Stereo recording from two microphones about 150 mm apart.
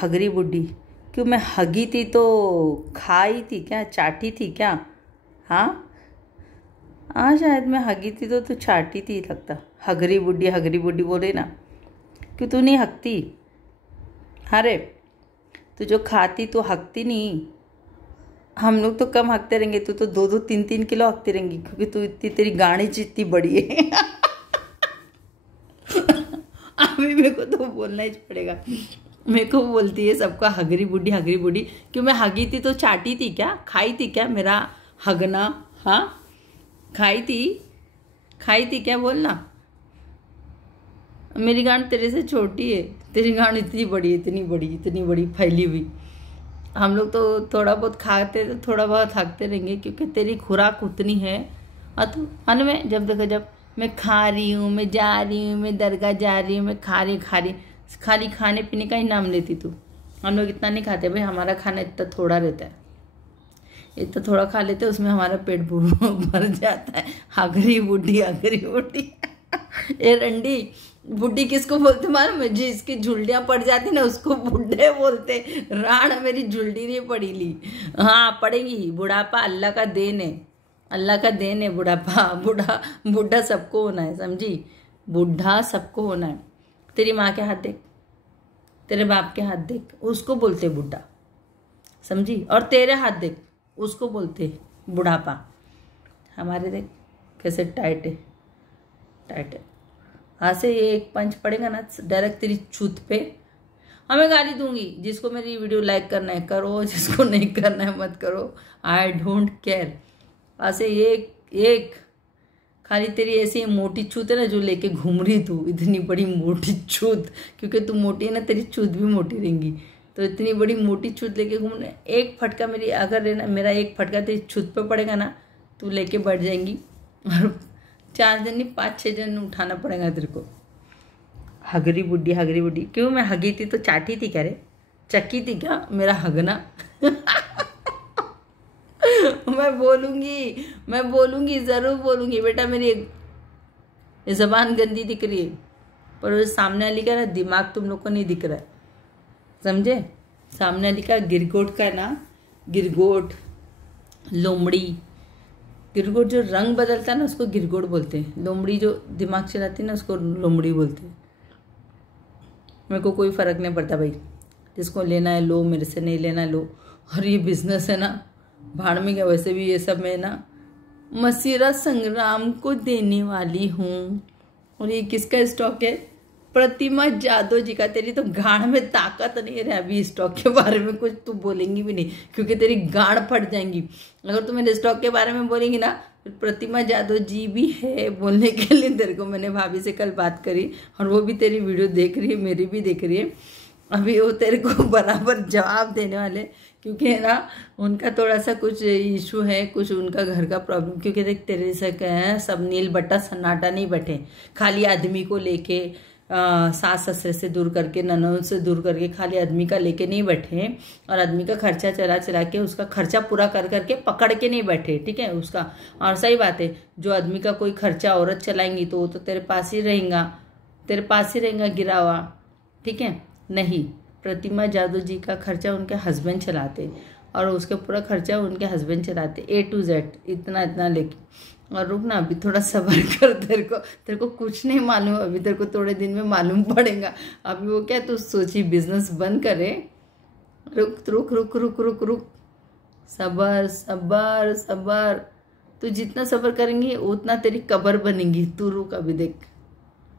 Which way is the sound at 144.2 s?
40° right (ahead or behind).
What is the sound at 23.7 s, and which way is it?
Laughter, 50° right (ahead or behind).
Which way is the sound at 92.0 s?
45° right (ahead or behind).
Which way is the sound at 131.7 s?
35° right (ahead or behind).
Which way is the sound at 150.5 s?
45° right (ahead or behind).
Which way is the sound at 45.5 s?
45° right (ahead or behind).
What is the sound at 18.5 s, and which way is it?
A woman's voice, 80° right.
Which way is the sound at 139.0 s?
40° right (ahead or behind).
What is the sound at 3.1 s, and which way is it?
A woman's voice, 60° right (ahead or behind).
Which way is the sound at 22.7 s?
90° right.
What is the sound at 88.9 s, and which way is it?
Speech, 45° right (ahead or behind).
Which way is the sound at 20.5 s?
90° right.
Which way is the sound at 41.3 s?
45° right (ahead or behind).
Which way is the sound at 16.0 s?
50° right (ahead or behind).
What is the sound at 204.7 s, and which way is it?
Speech, 40° right (ahead or behind).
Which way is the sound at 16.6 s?
65° right (ahead or behind).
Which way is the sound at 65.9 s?
55° right (ahead or behind).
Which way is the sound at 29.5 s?
45° right (ahead or behind).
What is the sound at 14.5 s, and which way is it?
Speech, 75° right (ahead or behind).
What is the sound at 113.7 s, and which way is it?
A woman's voice, 45° right (ahead or behind).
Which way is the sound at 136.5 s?
40° right (ahead or behind).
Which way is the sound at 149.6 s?
30° right (ahead or behind).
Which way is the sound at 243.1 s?
40° right (ahead or behind).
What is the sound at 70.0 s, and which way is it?
A woman's voice, 40° right (ahead or behind).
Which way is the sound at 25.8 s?
50° right (ahead or behind).